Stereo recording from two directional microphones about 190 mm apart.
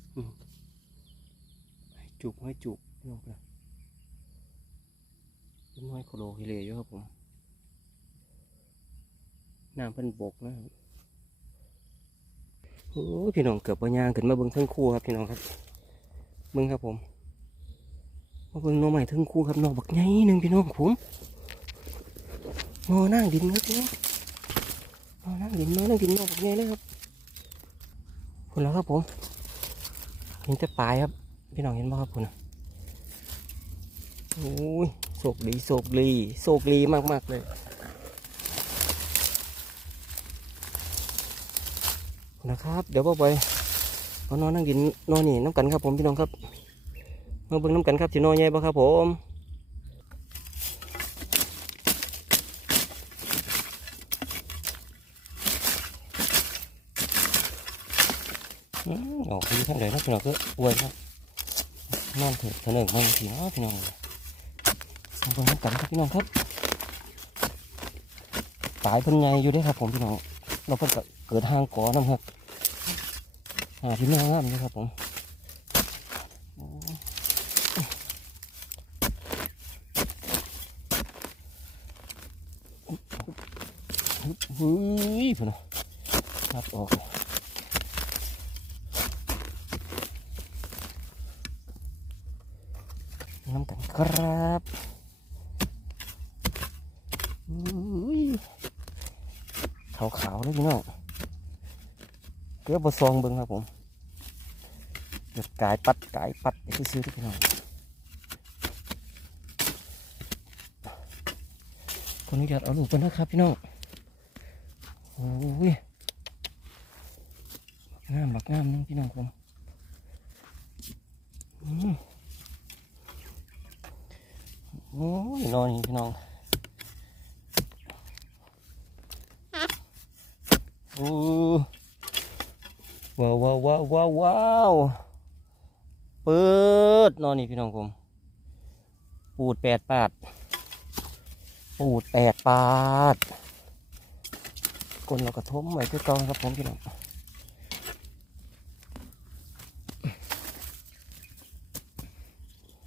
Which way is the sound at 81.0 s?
Centre (ahead or behind).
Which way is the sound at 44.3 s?
15° right (ahead or behind).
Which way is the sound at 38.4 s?
5° left (ahead or behind).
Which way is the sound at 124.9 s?
15° left (ahead or behind).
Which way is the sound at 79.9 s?
20° left (ahead or behind).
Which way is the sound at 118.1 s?
60° left (ahead or behind).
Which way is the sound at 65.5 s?
Centre (ahead or behind).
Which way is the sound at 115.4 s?
55° left (ahead or behind).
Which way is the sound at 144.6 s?
15° left (ahead or behind).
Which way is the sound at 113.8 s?
Centre (ahead or behind).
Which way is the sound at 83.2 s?
10° left (ahead or behind).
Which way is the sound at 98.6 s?
10° left (ahead or behind).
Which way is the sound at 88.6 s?
20° left (ahead or behind).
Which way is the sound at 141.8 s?
25° left (ahead or behind).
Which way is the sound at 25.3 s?
15° right (ahead or behind).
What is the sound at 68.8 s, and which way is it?
Speech, 35° left (ahead or behind).